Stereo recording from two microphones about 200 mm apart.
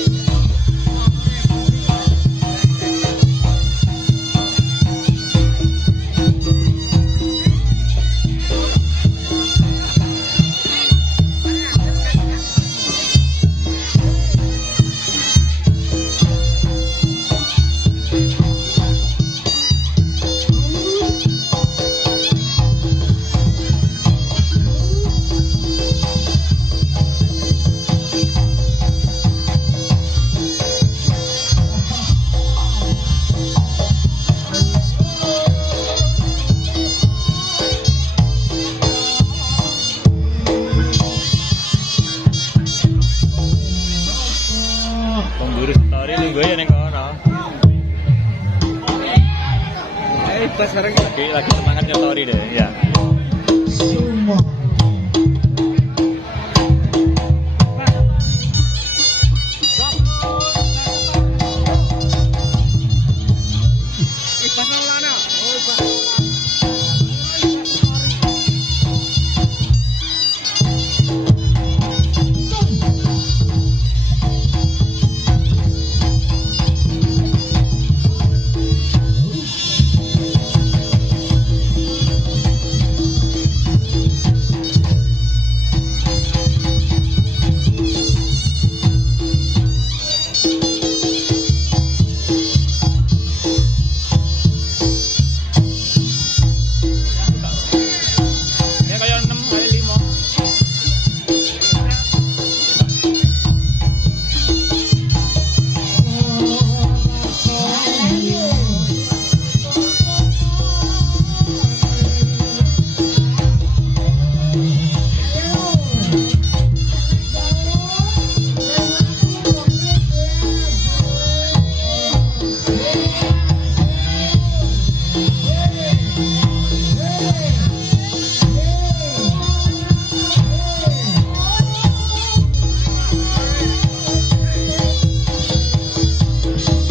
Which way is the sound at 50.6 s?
60° left (ahead or behind).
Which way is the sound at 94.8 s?
5° left (ahead or behind).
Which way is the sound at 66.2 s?
Centre (ahead or behind).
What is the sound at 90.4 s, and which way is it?
Music, 5° left (ahead or behind).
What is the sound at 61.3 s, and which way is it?
Music, centre (ahead or behind).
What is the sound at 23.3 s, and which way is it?
Music, 20° left (ahead or behind).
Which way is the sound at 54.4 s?
20° right (ahead or behind).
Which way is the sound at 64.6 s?
60° left (ahead or behind).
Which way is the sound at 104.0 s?
10° left (ahead or behind).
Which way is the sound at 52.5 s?
10° left (ahead or behind).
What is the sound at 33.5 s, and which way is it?
Music, 20° left (ahead or behind).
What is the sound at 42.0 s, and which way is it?
Music, 20° left (ahead or behind).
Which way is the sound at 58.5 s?
10° right (ahead or behind).